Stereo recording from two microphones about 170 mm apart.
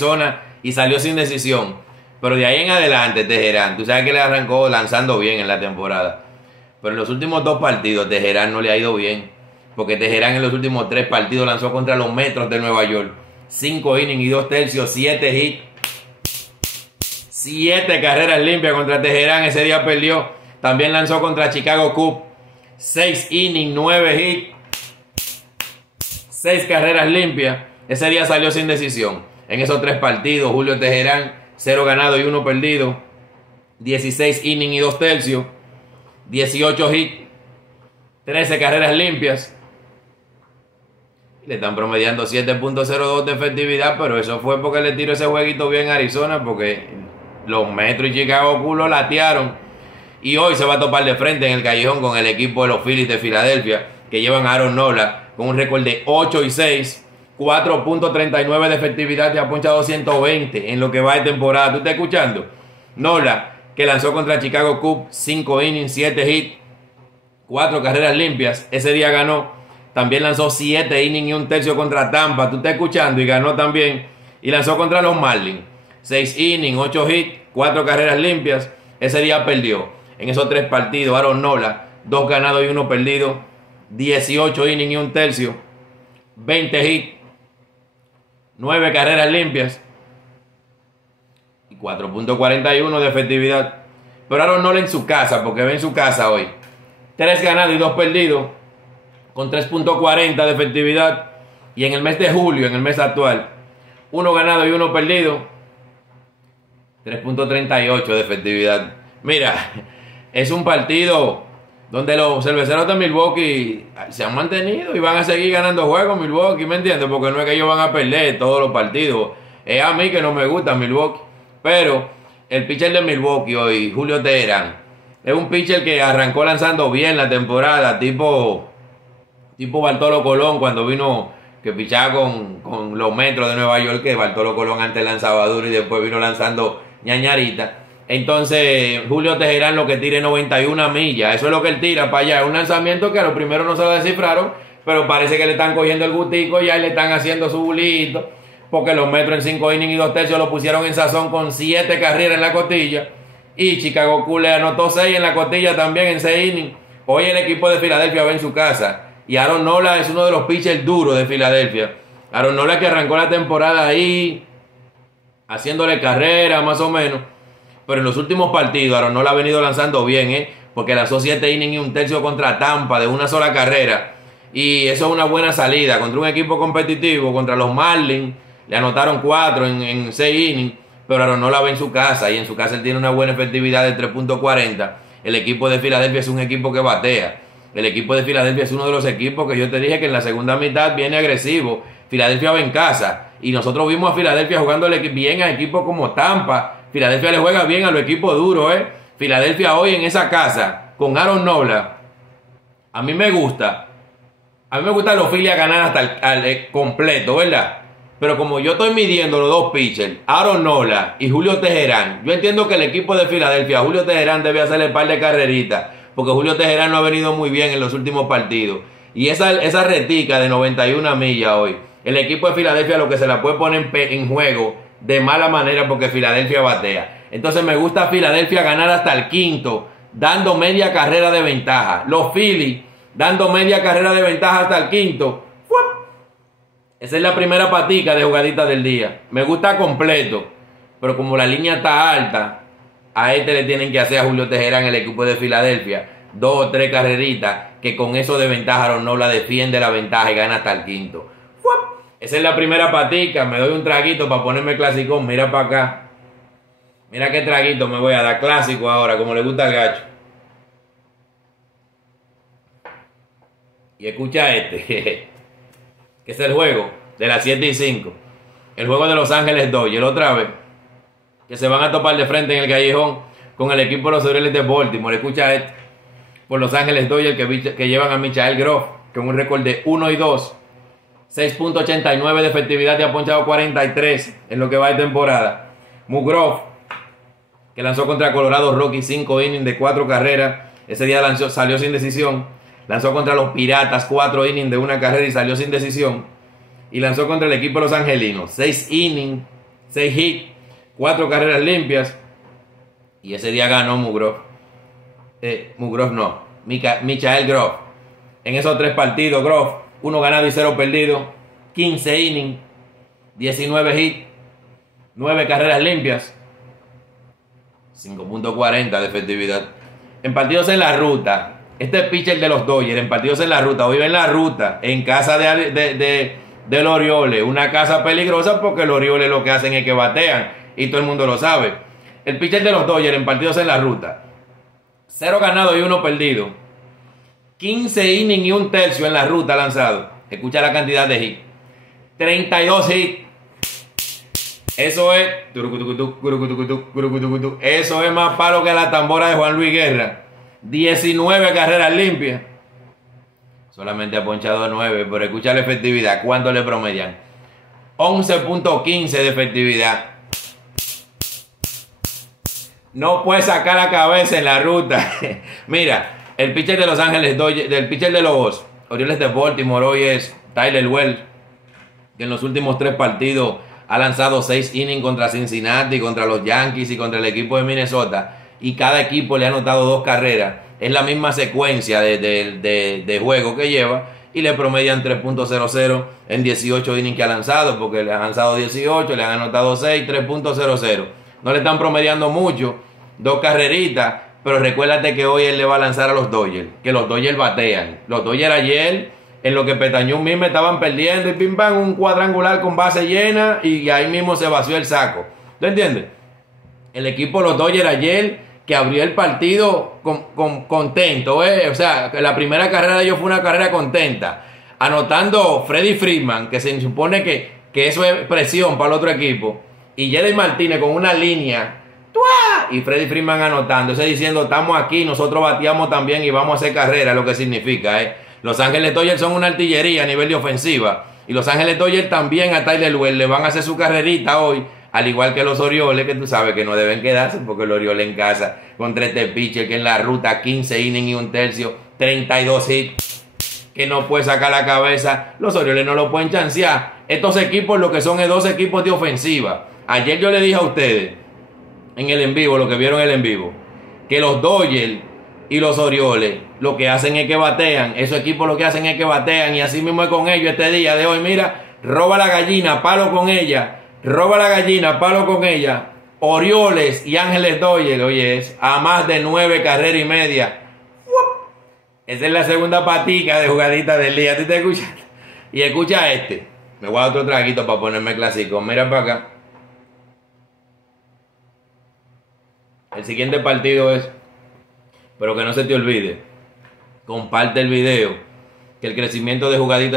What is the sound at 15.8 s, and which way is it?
Finger snapping, 5° left (ahead or behind).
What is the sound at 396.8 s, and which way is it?
A man's voice, 5° right (ahead or behind).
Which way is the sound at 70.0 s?
Centre (ahead or behind).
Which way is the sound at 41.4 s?
5° right (ahead or behind).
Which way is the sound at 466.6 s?
10° right (ahead or behind).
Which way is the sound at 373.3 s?
5° right (ahead or behind).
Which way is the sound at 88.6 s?
5° right (ahead or behind).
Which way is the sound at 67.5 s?
5° right (ahead or behind).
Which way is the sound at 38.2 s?
5° right (ahead or behind).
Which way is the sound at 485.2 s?
10° right (ahead or behind).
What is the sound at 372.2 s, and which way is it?
A man's voice, 5° right (ahead or behind).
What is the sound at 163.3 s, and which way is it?
Speech, 5° right (ahead or behind).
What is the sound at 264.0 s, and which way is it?
A man's voice, 10° right (ahead or behind).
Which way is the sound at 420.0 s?
10° right (ahead or behind).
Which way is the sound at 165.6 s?
5° right (ahead or behind).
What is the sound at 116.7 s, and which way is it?
Speech, centre (ahead or behind).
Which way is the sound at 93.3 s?
Centre (ahead or behind).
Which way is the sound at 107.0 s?
10° right (ahead or behind).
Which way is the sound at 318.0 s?
5° right (ahead or behind).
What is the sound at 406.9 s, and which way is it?
A man's voice, 5° right (ahead or behind).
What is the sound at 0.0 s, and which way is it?
Speech, 5° right (ahead or behind).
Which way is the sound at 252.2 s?
10° right (ahead or behind).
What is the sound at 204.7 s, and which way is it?
A man's voice, 10° right (ahead or behind).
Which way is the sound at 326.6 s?
5° right (ahead or behind).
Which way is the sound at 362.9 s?
10° right (ahead or behind).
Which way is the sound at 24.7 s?
10° left (ahead or behind).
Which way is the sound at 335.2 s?
5° right (ahead or behind).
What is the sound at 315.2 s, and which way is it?
A man's voice, 10° right (ahead or behind).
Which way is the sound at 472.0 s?
10° right (ahead or behind).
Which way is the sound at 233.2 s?
10° right (ahead or behind).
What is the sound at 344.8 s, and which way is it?
Speech, 10° right (ahead or behind).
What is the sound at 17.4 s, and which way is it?
Speech, 10° right (ahead or behind).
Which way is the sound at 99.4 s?
5° right (ahead or behind).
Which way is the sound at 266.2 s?
10° right (ahead or behind).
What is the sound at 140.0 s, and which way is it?
A man's voice, 5° right (ahead or behind).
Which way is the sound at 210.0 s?
5° right (ahead or behind).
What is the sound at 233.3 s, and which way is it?
A man's voice, 10° right (ahead or behind).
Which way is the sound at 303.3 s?
5° right (ahead or behind).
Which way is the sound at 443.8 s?
10° right (ahead or behind).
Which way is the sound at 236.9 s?
10° right (ahead or behind).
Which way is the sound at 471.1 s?
10° right (ahead or behind).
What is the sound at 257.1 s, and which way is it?
A man's voice, 10° right (ahead or behind).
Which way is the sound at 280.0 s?
10° right (ahead or behind).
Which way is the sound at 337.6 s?
5° right (ahead or behind).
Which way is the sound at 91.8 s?
5° right (ahead or behind).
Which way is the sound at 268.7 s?
5° right (ahead or behind).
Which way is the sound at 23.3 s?
5° right (ahead or behind).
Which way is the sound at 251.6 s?
15° right (ahead or behind).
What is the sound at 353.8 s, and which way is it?
A man's voice, 10° right (ahead or behind).